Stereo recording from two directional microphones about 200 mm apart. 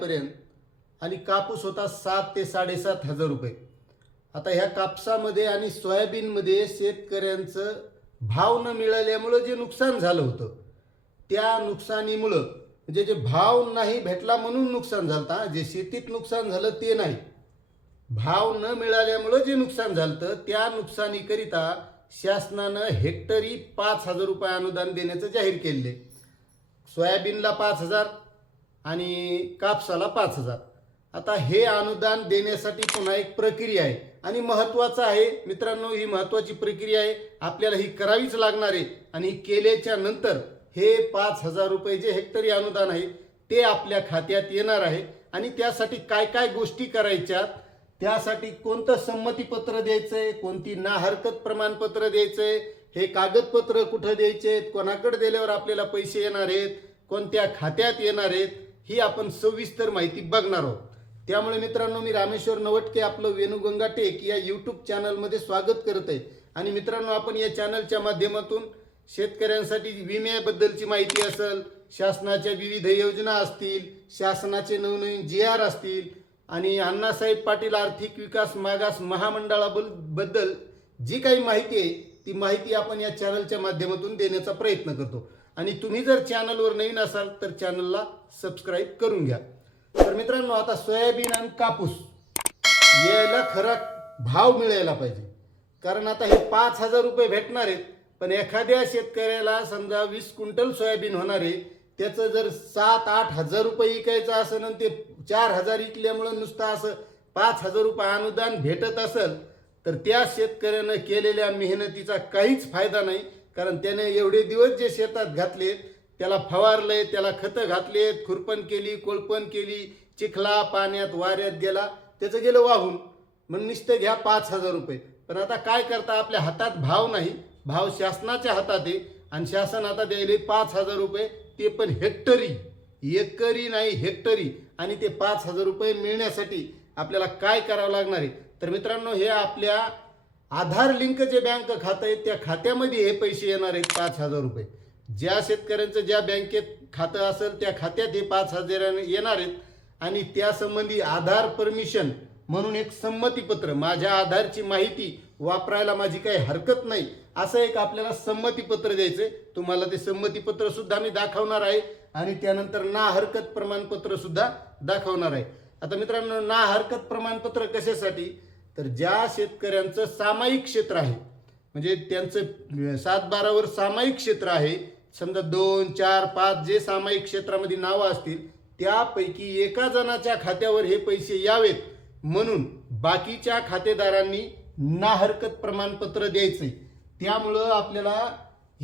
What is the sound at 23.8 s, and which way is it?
A man's voice, 10° right (ahead or behind).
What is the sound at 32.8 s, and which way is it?
Speech, centre (ahead or behind).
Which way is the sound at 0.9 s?
15° right (ahead or behind).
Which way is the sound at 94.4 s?
20° right (ahead or behind).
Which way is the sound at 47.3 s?
5° right (ahead or behind).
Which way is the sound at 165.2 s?
5° right (ahead or behind).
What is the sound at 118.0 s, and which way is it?
A man's voice, 5° right (ahead or behind).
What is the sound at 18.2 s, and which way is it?
A man's voice, 10° right (ahead or behind).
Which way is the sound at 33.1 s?
15° right (ahead or behind).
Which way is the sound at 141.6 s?
15° right (ahead or behind).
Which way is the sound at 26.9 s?
15° right (ahead or behind).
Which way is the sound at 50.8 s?
10° right (ahead or behind).